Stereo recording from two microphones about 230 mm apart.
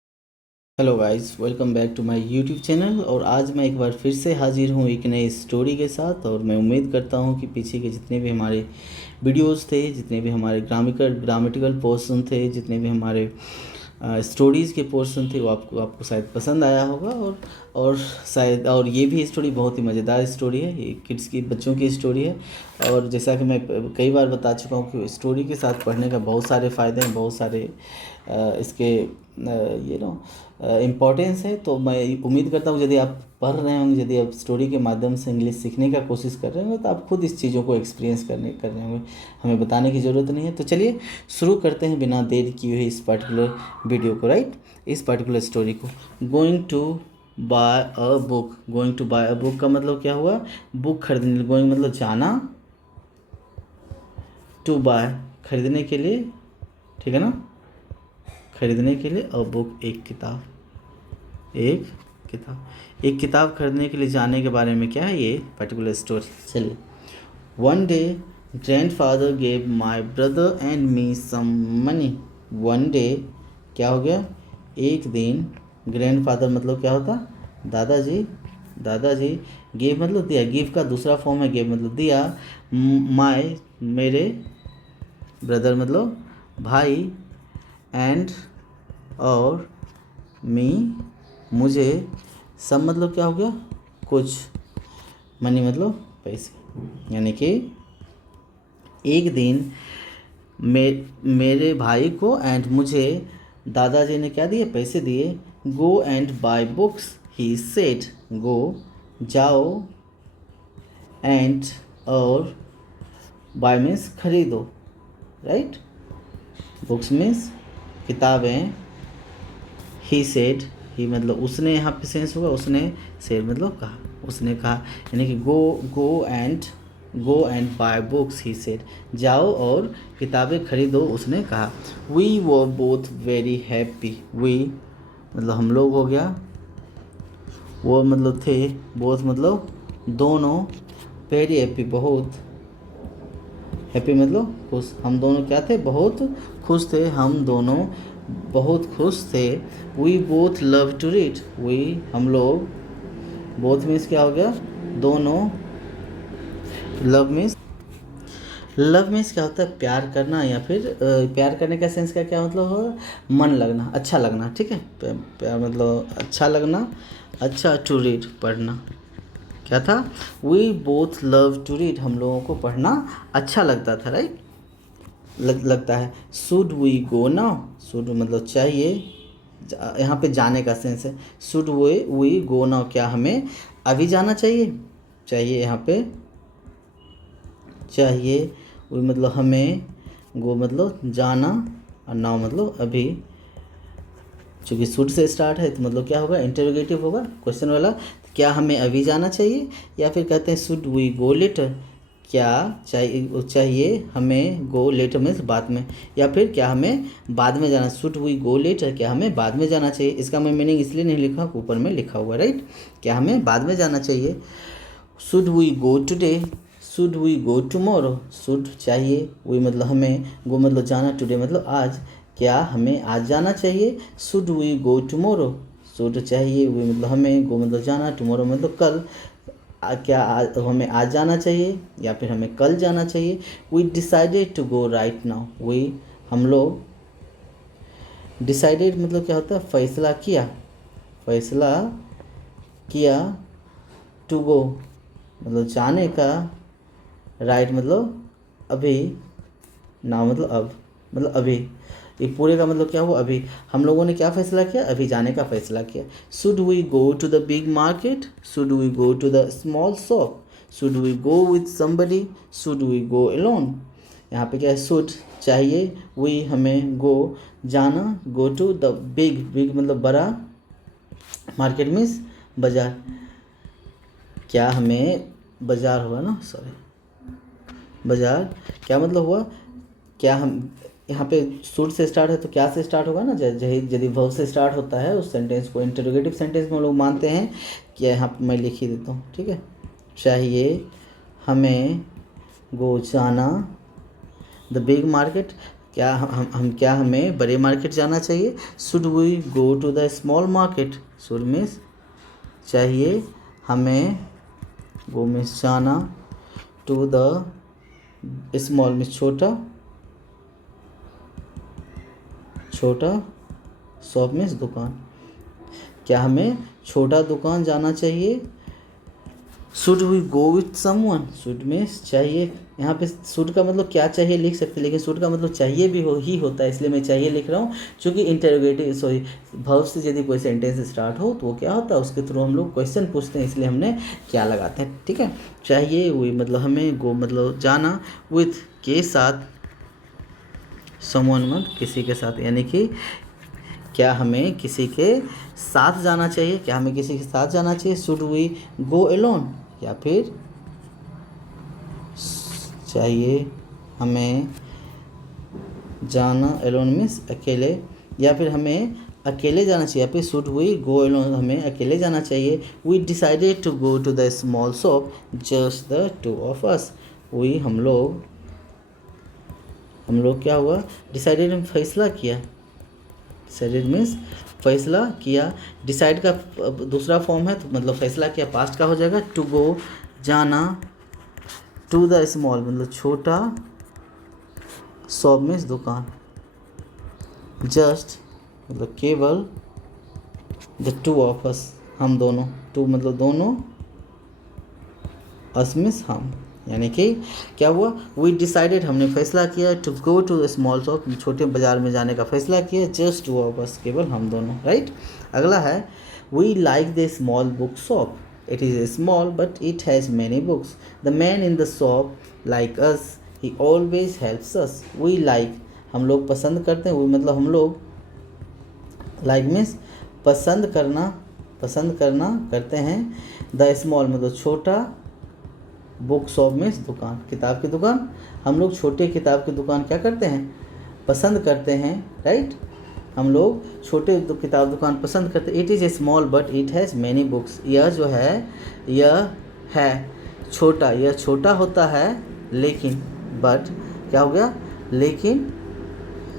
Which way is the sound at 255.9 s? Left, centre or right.
Left.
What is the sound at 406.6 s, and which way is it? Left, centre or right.
Speech, centre.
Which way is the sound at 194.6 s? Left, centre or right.
Left.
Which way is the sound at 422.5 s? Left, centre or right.
Left.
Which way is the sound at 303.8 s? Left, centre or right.
Left.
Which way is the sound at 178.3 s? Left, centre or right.
Left.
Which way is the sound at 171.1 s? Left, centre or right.
Left.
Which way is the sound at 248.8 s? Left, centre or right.
Left.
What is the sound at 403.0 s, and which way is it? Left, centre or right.
Speech, left.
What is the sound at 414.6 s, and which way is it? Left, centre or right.
Speech, left.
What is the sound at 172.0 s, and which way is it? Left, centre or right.
Speech, left.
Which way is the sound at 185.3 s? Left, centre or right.
Left.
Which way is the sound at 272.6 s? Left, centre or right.
Centre.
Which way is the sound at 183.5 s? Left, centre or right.
Left.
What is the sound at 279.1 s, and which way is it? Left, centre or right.
Speech, left.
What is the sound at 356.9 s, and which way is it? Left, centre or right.
Speech, left.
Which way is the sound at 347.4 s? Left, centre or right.
Centre.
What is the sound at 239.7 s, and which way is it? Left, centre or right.
Speech, left.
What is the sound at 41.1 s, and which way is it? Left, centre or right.
Speech, left.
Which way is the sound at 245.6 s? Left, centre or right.
Left.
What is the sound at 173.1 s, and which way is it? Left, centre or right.
Speech, left.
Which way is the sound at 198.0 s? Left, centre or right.
Left.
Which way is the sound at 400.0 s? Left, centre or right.
Left.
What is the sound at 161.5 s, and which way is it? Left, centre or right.
Speech, left.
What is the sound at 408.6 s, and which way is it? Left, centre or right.
Speech, left.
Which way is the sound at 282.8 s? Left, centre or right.
Left.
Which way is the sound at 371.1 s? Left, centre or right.
Left.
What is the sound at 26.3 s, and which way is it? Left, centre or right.
Speech, centre.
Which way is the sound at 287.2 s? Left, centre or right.
Left.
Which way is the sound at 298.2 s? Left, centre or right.
Centre.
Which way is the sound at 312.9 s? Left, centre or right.
Left.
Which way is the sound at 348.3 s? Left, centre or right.
Left.